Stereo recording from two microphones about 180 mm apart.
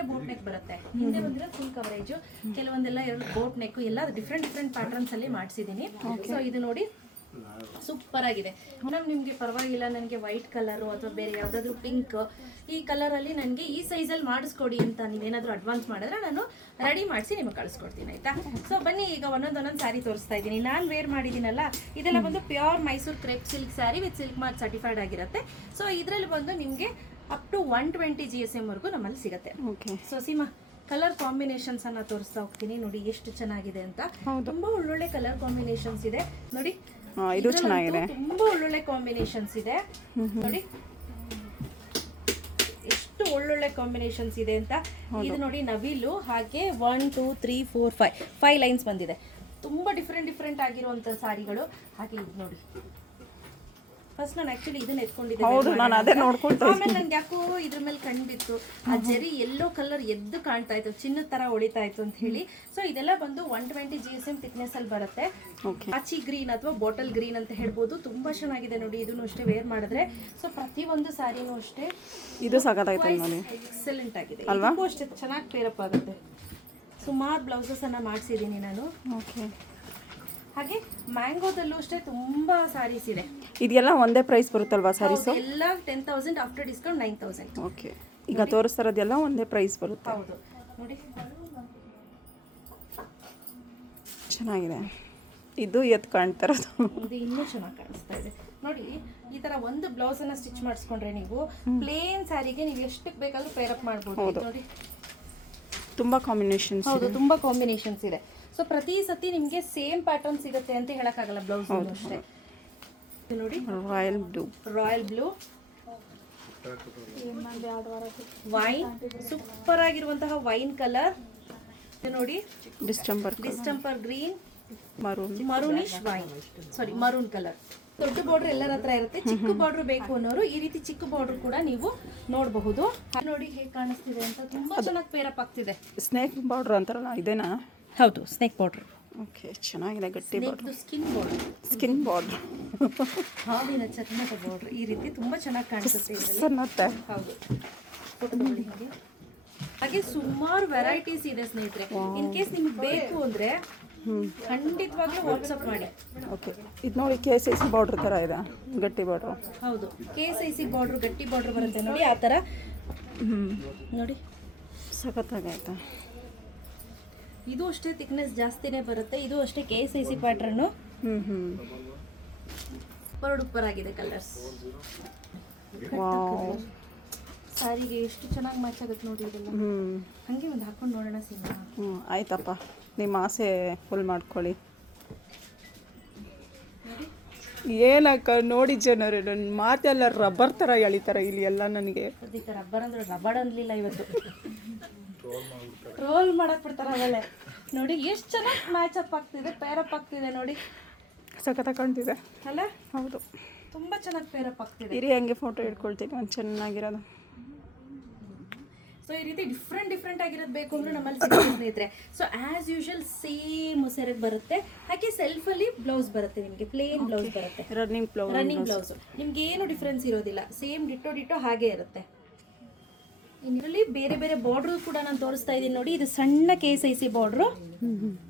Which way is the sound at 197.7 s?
25° left (ahead or behind).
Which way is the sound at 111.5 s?
5° left (ahead or behind).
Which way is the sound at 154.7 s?
20° left (ahead or behind).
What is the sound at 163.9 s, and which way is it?
Speech, 90° left.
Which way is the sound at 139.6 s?
5° left (ahead or behind).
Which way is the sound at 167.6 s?
20° left (ahead or behind).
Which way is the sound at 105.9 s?
10° left (ahead or behind).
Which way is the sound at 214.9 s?
60° left (ahead or behind).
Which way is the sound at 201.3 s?
10° left (ahead or behind).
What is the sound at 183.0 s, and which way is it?
Speech, 15° left (ahead or behind).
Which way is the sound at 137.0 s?
10° left (ahead or behind).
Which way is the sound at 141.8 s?
5° left (ahead or behind).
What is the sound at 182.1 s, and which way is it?
A woman's voice, 15° left (ahead or behind).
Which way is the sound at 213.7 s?
35° left (ahead or behind).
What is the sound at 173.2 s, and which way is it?
A woman's voice, 20° left (ahead or behind).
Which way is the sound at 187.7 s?
15° left (ahead or behind).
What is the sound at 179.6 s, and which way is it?
A woman's voice, 20° left (ahead or behind).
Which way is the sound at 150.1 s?
20° left (ahead or behind).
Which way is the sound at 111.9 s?
20° left (ahead or behind).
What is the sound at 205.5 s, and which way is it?
Speech, 15° left (ahead or behind).